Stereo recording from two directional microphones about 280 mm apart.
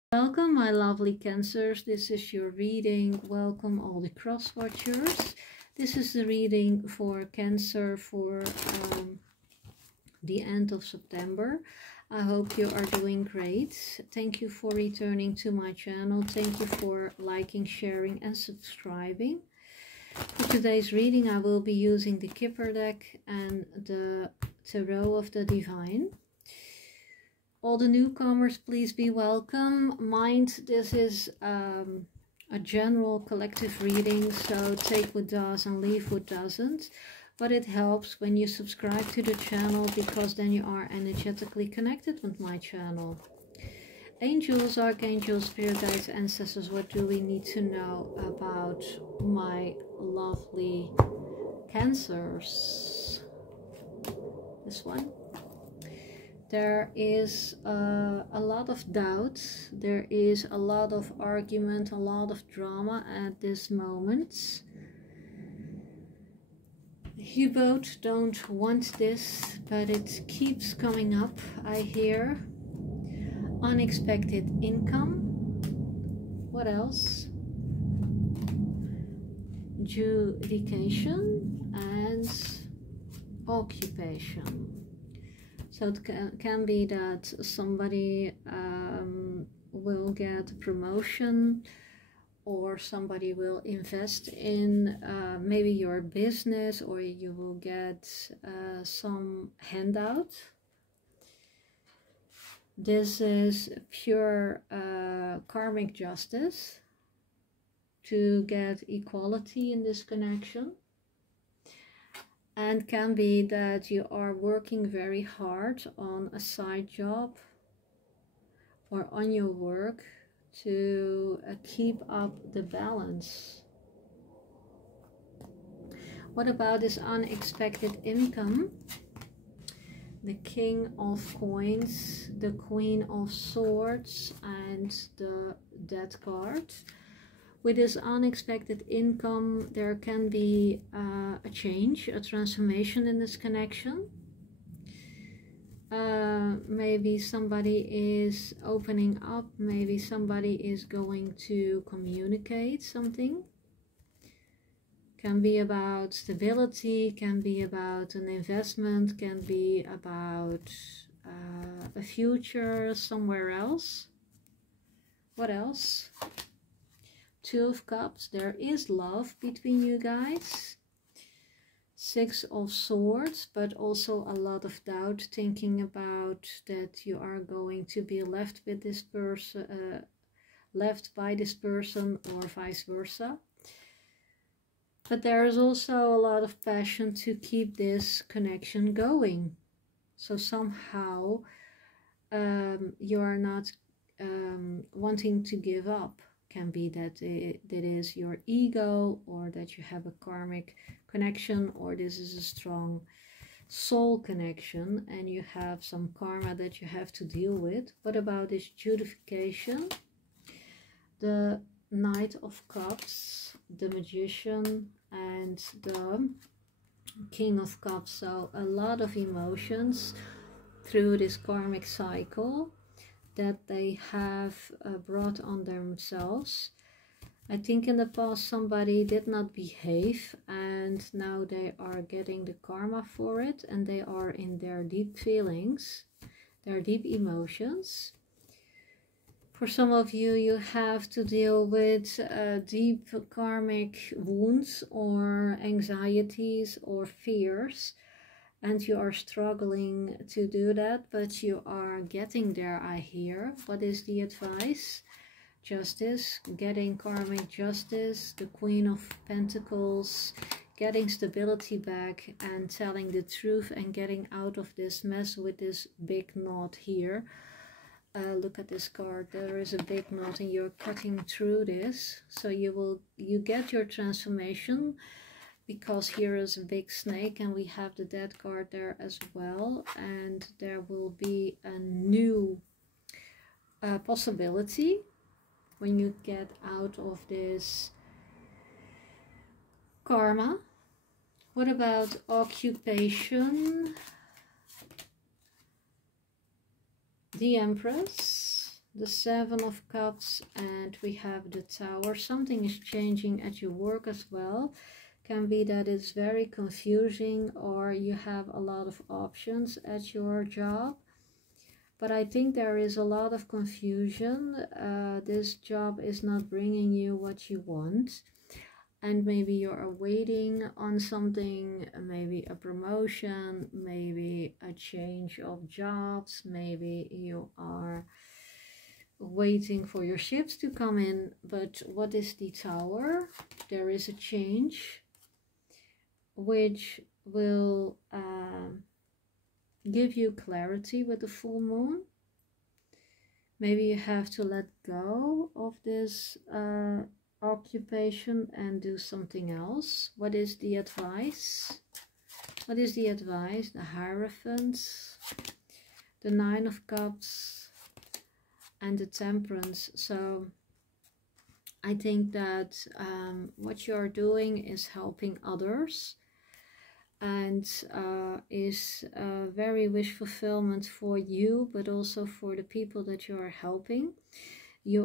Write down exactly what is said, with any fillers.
Welcome, my lovely Cancers. This is your reading. Welcome, all the cross watchers. This is the reading for Cancer for um, the end of September. I hope you are doing great. Thank you for returning to my channel. Thank you for liking, sharing and subscribing. For today's reading, I will be using the Kipper deck and the Tarot of the Divine. All the newcomers, please be welcome. Mind, this is um, a general collective reading, so take what does and leave what doesn't. But it helps when you subscribe to the channel, because then you are energetically connected with my channel. Angels, archangels, spirit guides, ancestors, what do we need to know about my lovely Cancers? This one. There is uh, a lot of doubt, there is a lot of argument, a lot of drama at this moment. You both don't want this, but it keeps coming up, I hear. Unexpected income. What else? Judication and occupation. So it can, can be that somebody um, will get a promotion, or somebody will invest in uh, maybe your business, or you will get uh, some handout. This is pure uh, karmic justice to get equality in this connection. And can be that you are working very hard on a side job or on your work to uh, keep up the balance. What about this unexpected income? The King of Coins, the Queen of Swords and the Death card. With this unexpected income, there can be uh, a change, a transformation in this connection. Uh, maybe somebody is opening up, maybe somebody is going to communicate something. Can be about stability, can be about an investment, can be about uh, a future somewhere else. What else? Two of Cups, there is love between you guys. Six of Swords, but also a lot of doubt, thinking about that you are going to be left with this person, uh, left by this person, or vice versa. But there is also a lot of passion to keep this connection going. So somehow um, you are not um, wanting to give up. Can be that it, that is your ego, or that you have a karmic connection, or this is a strong soul connection and you have some karma that you have to deal with. What about this justification? The Knight of Cups, the Magician, and the King of Cups. So a lot of emotions through this karmic cycle that they have uh, brought on themselves. I think in the past somebody did not behave and now they are getting the karma for it, and they are in their deep feelings, their deep emotions. For some of you, you have to deal with uh, deep karmic wounds or anxieties or fears, and you are struggling to do that, but you are getting there, I hear. What is the advice? Justice, getting karmic justice, the Queen of Pentacles, getting stability back and telling the truth and getting out of this mess with this big knot here. Uh, look at this card. There is a big knot and you're cutting through this. So you will you get your transformation, because here is a big snake and we have the Death card there as well. And there will be a new uh, possibility when you get out of this karma. What about occupation? The Empress, the Seven of Cups, and we have the Tower. Something is changing at your work as well. Can be that it's very confusing, or you have a lot of options at your job. But I think there is a lot of confusion. Uh, this job is not bringing you what you want. And maybe you're waiting on something, maybe a promotion, maybe a change of jobs. Maybe you are waiting for your ships to come in. But what is the Tower? There is a change which will uh, give you clarity with the full moon. Maybe you have to let go of this uh, occupation and do something else. What is the advice? What is the advice? The Hierophant, the Nine of Cups, and the Temperance. So I think that um, what you are doing is helping others, and uh, is uh, very wish fulfillment for you, but also for the people that you are helping. You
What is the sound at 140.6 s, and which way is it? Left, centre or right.
Speech, left.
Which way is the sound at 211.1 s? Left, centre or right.
Left.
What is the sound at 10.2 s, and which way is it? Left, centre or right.
Speech, left.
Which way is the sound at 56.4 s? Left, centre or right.
Left.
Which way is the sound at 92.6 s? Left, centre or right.
Left.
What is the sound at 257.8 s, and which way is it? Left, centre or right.
Speech, left.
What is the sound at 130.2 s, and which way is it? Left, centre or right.
Speech, left.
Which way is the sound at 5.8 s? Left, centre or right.
Left.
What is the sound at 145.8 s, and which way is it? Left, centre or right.
Speech, left.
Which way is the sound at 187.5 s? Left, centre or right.
Left.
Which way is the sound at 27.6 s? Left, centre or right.
Left.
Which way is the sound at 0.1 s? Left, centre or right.
Left.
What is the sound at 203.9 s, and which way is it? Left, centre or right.
Speech, left.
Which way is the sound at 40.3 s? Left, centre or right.
Left.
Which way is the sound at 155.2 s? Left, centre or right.
Left.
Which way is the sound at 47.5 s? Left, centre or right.
Left.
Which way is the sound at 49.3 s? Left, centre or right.
Left.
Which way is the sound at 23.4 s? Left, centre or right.
Left.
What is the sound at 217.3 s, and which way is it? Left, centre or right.
Speech, left.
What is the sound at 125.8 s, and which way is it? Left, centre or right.
Speech, left.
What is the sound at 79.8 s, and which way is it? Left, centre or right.
A woman's voice, left.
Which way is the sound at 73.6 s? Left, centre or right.
Left.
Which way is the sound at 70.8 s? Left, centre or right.
Left.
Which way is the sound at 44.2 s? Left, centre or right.
Left.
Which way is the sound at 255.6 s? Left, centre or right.
Left.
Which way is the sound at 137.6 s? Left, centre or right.
Left.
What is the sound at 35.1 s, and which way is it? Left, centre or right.
Speech, left.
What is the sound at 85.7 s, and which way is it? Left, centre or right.
A woman's voice, left.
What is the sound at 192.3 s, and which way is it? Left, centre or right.
Speech, left.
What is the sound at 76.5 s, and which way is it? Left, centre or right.
A woman's voice, left.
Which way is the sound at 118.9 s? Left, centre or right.
Left.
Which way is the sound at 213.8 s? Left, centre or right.
Left.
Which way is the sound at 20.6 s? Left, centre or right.
Left.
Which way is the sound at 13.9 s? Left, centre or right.
Left.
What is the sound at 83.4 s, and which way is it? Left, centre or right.
Speech, left.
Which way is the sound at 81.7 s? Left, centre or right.
Left.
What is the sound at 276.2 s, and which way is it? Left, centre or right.
Speech, left.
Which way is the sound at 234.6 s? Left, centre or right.
Left.